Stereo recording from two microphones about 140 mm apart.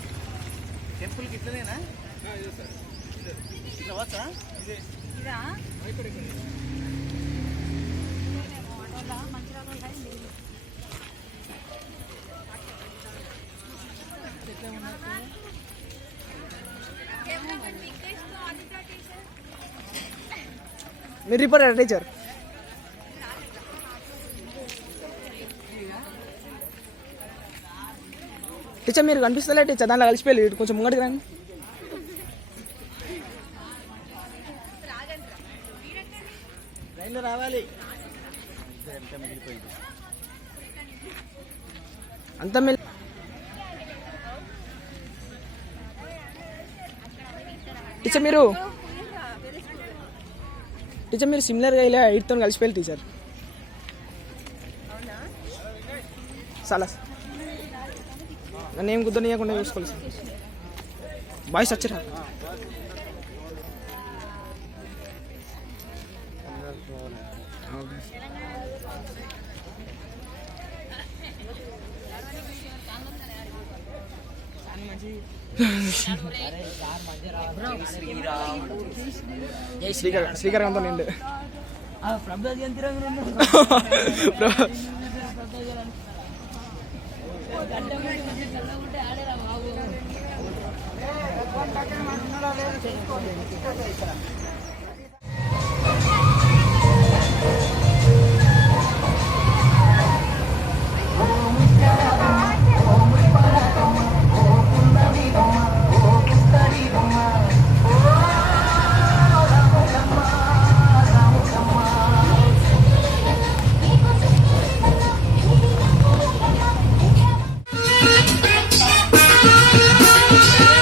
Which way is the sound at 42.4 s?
25° left (ahead or behind).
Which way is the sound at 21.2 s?
25° left (ahead or behind).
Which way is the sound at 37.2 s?
30° right (ahead or behind).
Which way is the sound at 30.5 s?
40° left (ahead or behind).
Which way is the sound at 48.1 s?
10° left (ahead or behind).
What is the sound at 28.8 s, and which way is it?
A woman's voice, 30° left (ahead or behind).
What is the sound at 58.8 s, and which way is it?
A man's voice, centre (ahead or behind).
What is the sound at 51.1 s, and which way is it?
Speech, 40° left (ahead or behind).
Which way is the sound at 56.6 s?
20° left (ahead or behind).